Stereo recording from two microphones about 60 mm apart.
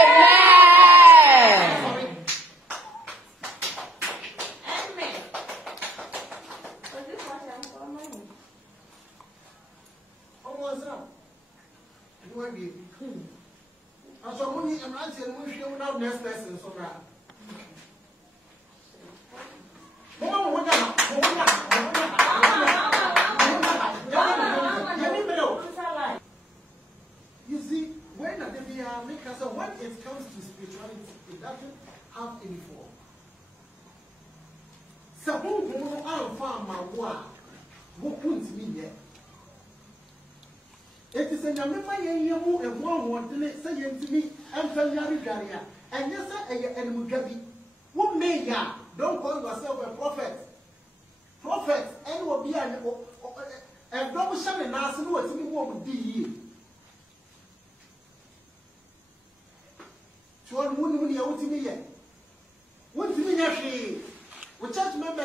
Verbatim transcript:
I saw money and I said, we should not next lesson so that. You see, when they are making so when it comes to spirituality, it doesn't have any form. So who are found my work? Who wants me yet? It is a number of years and one wanted to say to me, and tell you, and yes, and Mugabe. What may ya? Don't call yourself a prophet. Prophet, and will be an and don't shun and ask what me would be. To one woman, you out to me yet. What's me, which church member?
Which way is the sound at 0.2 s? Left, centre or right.
Right.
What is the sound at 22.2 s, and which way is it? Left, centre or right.
Clapping, right.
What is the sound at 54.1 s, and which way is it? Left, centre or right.
Speech, centre.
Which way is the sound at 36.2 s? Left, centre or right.
Centre.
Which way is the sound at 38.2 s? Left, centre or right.
Centre.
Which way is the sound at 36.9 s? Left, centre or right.
Centre.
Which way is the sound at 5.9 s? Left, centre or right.
Right.